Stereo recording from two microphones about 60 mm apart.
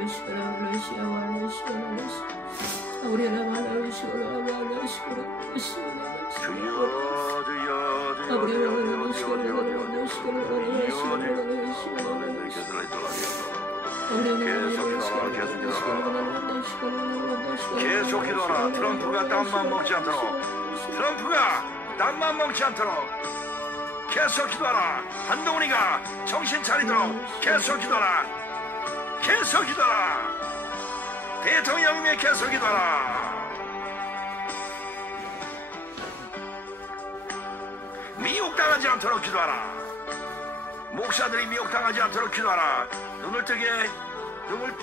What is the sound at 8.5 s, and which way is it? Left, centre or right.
Speech, left.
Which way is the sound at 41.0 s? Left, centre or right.
Left.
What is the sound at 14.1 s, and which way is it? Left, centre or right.
Speech, left.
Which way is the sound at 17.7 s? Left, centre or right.
Left.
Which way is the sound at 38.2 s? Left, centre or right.
Left.